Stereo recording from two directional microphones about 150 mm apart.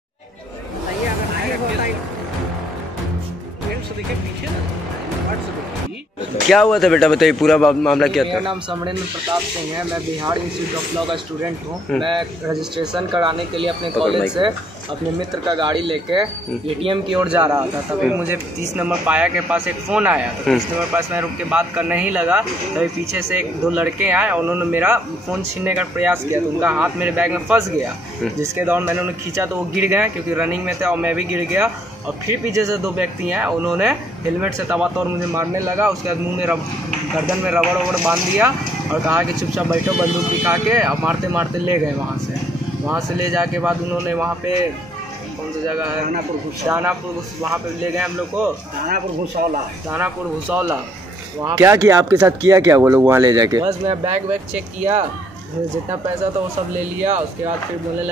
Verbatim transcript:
बताइए अगर नहीं होता देखिए पीछे क्या हुआ था बेटा, बताइए पूरा मामला क्या था? मेरा नाम समरेंद्र प्रताप सिंह है, मैं बिहार इंस्टीट्यूट ऑफ लॉ का स्टूडेंट हूँ। मैं रजिस्ट्रेशन कराने के लिए अपने कॉलेज से अपने मित्र का गाड़ी लेके एटीएम की ओर जा रहा था। तभी मुझे तीस नंबर पाया के पास एक फ़ोन आया। तो तीस नंबर पास मैं रुक के बात करने ही लगा, तभी पीछे से एक दो लड़के आए और उन्होंने मेरा फ़ोन छीनने का प्रयास किया। तो उनका हाथ मेरे बैग में फंस गया, जिसके दौरान मैंने उन्हें खींचा तो वो गिर गए क्योंकि रनिंग में थे और मैं भी गिर गया। और फिर पीछे से दो व्यक्ति हैं, उन्होंने हेलमेट से तबातौर मुझे मारने लगा। उसके बाद मुँह में रब गर्दन में रबड़ वबड़ बांध दिया और कहा कि चुपचाप बैठो, बंदूक दिखा के अब मारते मारते ले गए वहाँ से। वहाँ से ले जाके बाद उन्होंने वहाँ पे कौन सी जगह है, दानापुर दानापुर वहाँ पे ले गए हम लोग को, दानापुर भुसौला दानापुर भुसौला वहाँ क्या किया आपके साथ, किया क्या वो लोग वहाँ ले जाके? बस मैं बैग वैग चेक किया, जितना पैसा था वो सब ले लिया। उसके बाद फिर बोलने लगा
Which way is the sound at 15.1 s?
30° right (ahead or behind).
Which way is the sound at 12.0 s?
30° right (ahead or behind).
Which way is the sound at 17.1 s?
10° right (ahead or behind).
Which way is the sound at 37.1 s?
5° right (ahead or behind).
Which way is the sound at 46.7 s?
10° right (ahead or behind).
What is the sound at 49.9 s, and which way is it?
Speech, 10° right (ahead or behind).